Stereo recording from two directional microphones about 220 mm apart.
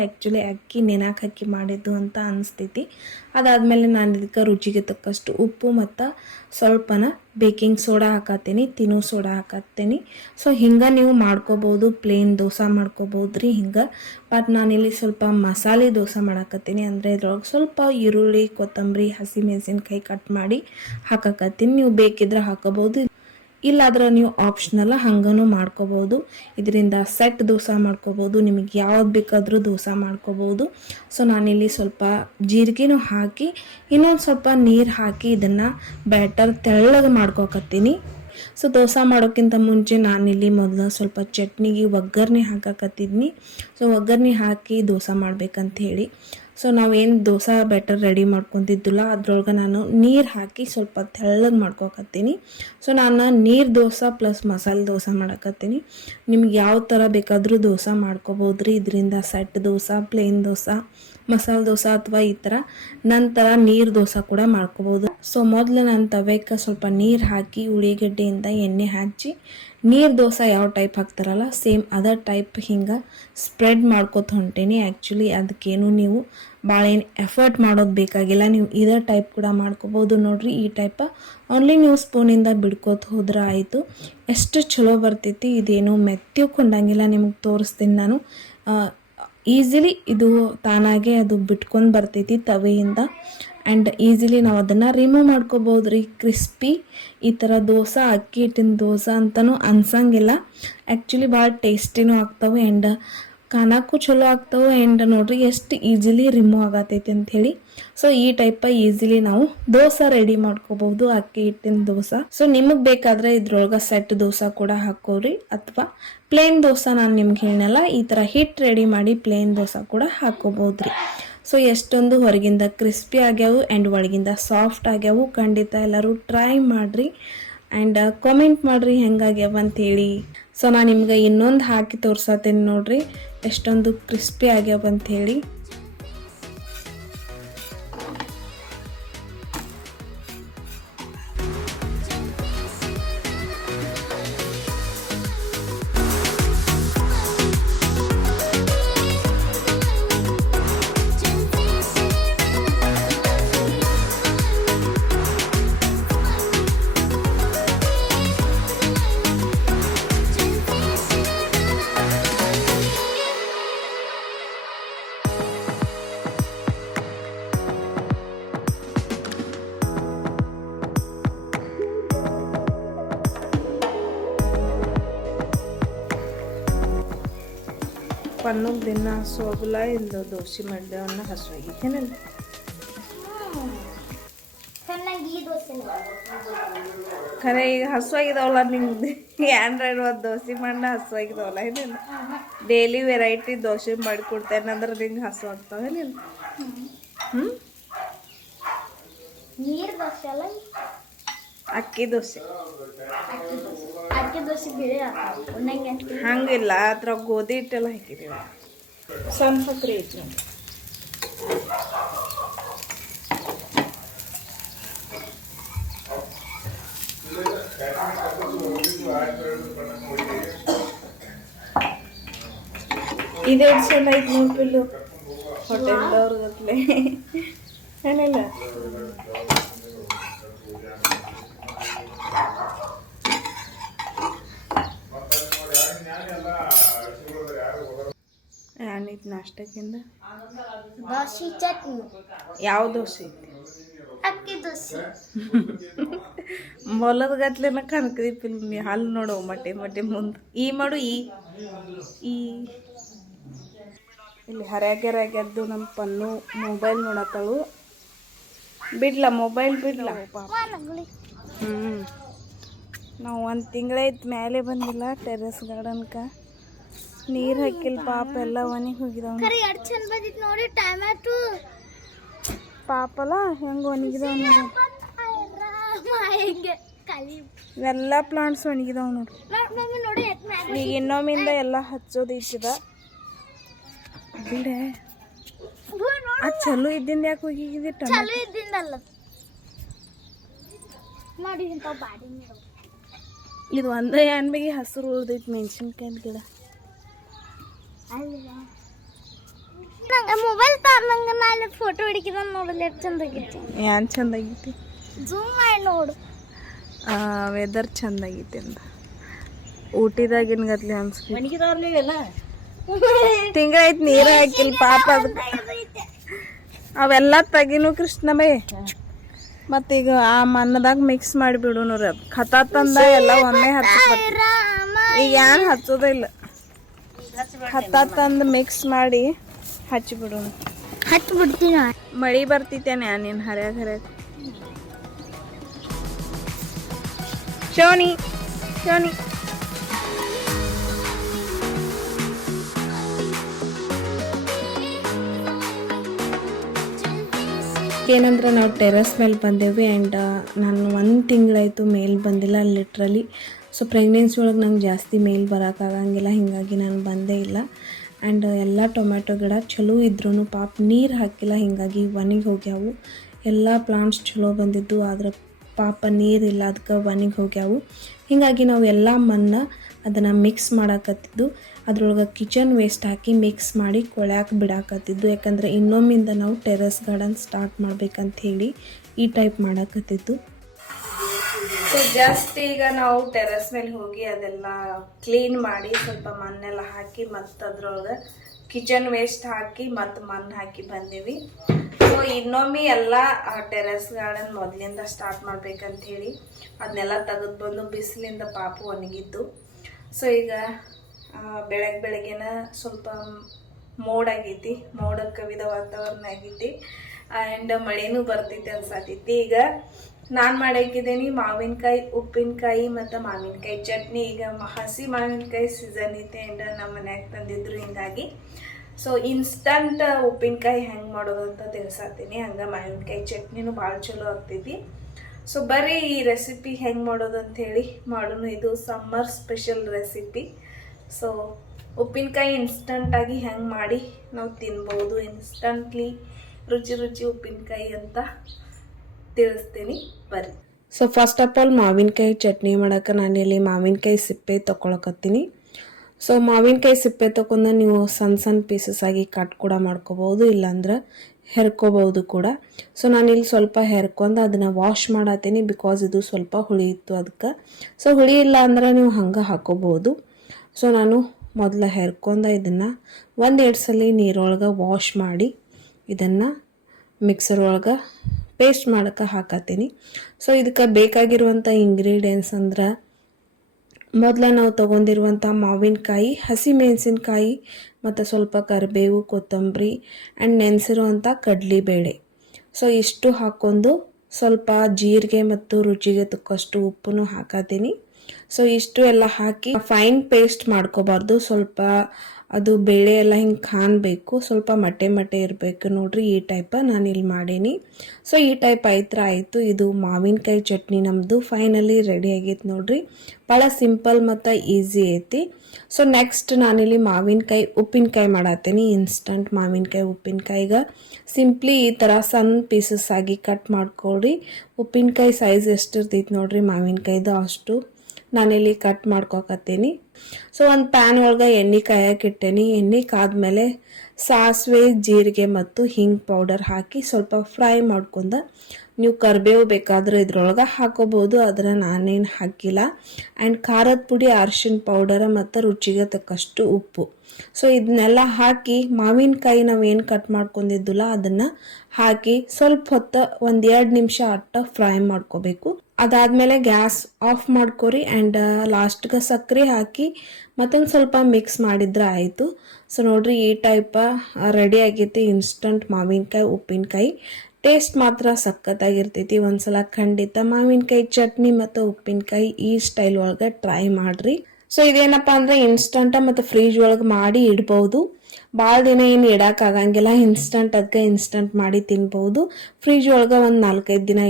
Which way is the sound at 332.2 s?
5° right (ahead or behind).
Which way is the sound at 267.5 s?
10° left (ahead or behind).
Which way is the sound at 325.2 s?
15° left (ahead or behind).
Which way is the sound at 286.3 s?
10° left (ahead or behind).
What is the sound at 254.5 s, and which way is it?
Speech, 15° right (ahead or behind).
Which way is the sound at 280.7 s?
Centre (ahead or behind).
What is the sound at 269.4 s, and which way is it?
A child's voice, 50° left (ahead or behind).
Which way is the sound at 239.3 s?
5° right (ahead or behind).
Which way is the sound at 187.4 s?
Centre (ahead or behind).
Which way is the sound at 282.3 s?
25° left (ahead or behind).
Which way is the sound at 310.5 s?
10° left (ahead or behind).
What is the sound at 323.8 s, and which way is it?
Child singing, 50° right (ahead or behind).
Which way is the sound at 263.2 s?
5° left (ahead or behind).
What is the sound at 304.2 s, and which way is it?
A child's voice, centre (ahead or behind).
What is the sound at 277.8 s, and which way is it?
Speech, 10° left (ahead or behind).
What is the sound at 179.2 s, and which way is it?
A woman's voice, centre (ahead or behind).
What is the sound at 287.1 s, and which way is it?
A child's voice, 10° left (ahead or behind).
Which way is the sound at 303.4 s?
20° left (ahead or behind).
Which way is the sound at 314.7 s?
10° left (ahead or behind).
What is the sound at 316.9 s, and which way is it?
A woman's voice, 10° left (ahead or behind).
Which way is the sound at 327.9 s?
20° left (ahead or behind).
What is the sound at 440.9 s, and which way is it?
Speech, 25° right (ahead or behind).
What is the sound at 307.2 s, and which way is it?
A child's voice, centre (ahead or behind).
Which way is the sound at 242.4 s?
5° right (ahead or behind).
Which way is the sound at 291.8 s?
Centre (ahead or behind).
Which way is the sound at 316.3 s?
10° left (ahead or behind).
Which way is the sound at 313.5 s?
10° left (ahead or behind).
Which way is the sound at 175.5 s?
Centre (ahead or behind).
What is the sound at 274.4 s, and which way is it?
Child singing, 45° left (ahead or behind).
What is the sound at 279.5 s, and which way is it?
A child's voice, 30° left (ahead or behind).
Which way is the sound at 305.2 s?
30° right (ahead or behind).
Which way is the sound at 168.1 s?
Centre (ahead or behind).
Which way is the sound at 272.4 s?
10° left (ahead or behind).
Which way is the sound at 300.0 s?
5° left (ahead or behind).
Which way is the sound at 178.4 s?
Centre (ahead or behind).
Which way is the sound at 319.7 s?
20° left (ahead or behind).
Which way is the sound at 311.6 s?
50° left (ahead or behind).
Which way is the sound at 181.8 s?
Centre (ahead or behind).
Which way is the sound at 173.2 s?
Centre (ahead or behind).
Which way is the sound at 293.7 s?
Centre (ahead or behind).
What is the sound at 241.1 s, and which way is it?
A woman's voice, 15° left (ahead or behind).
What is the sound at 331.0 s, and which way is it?
Speech, 50° right (ahead or behind).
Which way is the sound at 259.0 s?
5° right (ahead or behind).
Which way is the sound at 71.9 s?
25° right (ahead or behind).